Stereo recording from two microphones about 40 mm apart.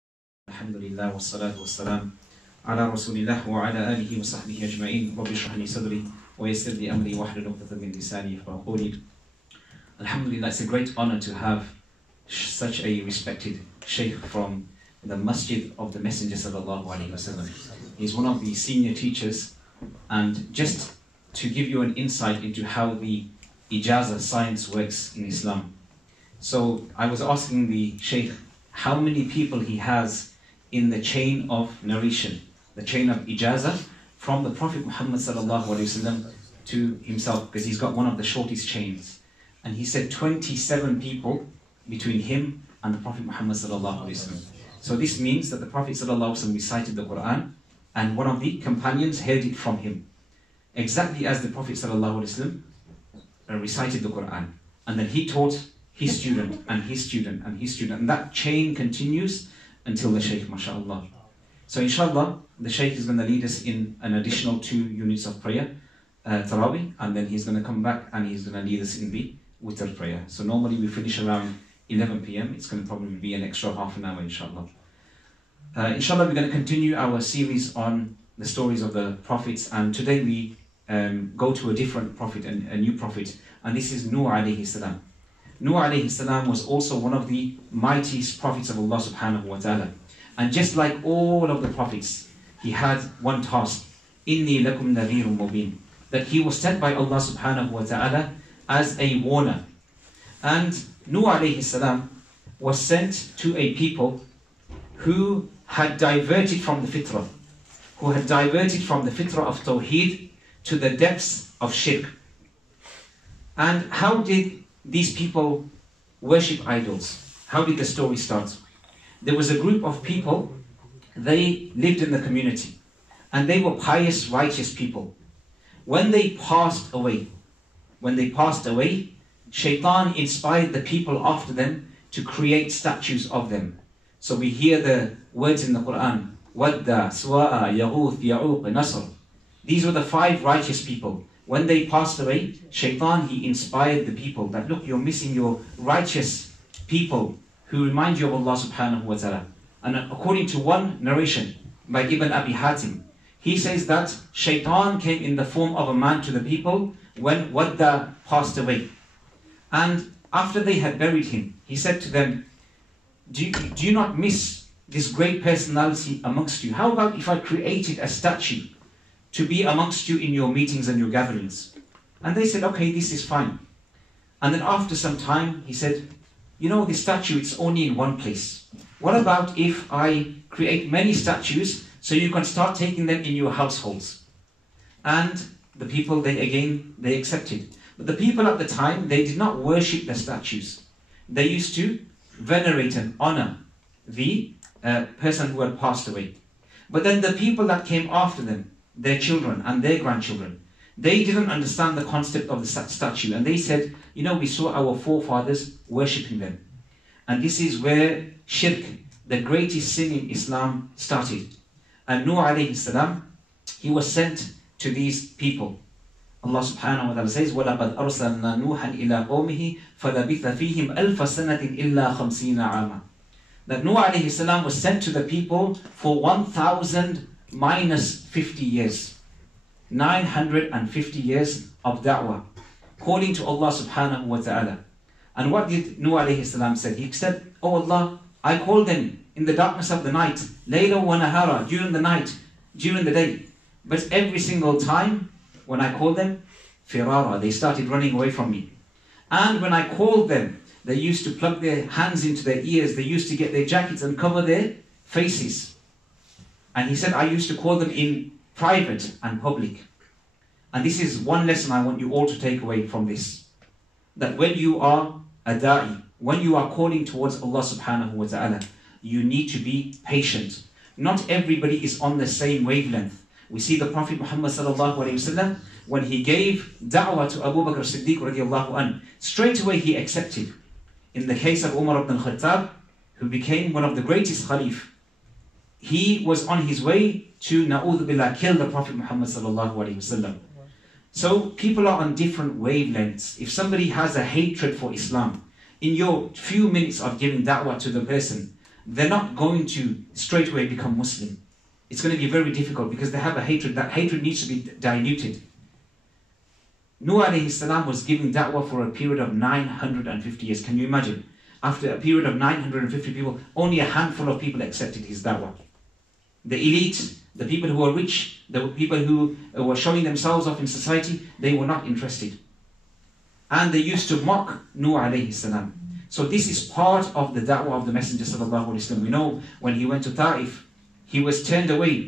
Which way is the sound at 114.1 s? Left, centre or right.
Centre.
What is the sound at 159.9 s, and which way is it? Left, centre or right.
Speech, centre.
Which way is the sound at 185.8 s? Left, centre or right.
Centre.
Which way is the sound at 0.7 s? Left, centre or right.
Centre.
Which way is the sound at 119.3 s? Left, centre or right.
Centre.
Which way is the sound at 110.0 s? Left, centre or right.
Centre.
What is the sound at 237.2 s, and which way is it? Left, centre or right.
Speech, centre.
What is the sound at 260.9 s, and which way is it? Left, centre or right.
A man's voice, centre.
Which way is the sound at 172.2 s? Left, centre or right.
Centre.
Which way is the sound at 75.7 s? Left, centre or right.
Centre.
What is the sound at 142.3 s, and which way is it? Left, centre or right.
Speech, centre.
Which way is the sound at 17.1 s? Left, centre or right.
Centre.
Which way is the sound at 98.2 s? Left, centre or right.
Centre.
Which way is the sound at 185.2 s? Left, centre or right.
Centre.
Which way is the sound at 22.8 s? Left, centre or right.
Centre.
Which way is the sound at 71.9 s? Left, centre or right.
Centre.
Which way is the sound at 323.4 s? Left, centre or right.
Centre.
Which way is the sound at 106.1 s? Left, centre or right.
Centre.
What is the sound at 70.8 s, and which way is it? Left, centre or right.
Speech, centre.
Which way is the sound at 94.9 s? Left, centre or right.
Centre.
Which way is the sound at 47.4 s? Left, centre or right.
Centre.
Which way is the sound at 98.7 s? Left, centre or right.
Centre.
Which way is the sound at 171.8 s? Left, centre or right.
Centre.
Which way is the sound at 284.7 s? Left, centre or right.
Centre.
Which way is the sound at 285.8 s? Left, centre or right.
Centre.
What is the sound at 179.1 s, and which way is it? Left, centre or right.
Speech, centre.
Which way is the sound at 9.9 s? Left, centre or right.
Centre.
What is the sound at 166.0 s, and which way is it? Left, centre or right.
Speech, centre.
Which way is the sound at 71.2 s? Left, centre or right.
Centre.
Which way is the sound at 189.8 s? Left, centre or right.
Centre.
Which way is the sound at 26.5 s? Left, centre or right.
Centre.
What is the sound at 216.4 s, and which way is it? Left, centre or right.
A man's voice, centre.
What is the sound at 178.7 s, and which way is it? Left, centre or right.
A man's voice, centre.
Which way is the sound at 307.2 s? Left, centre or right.
Centre.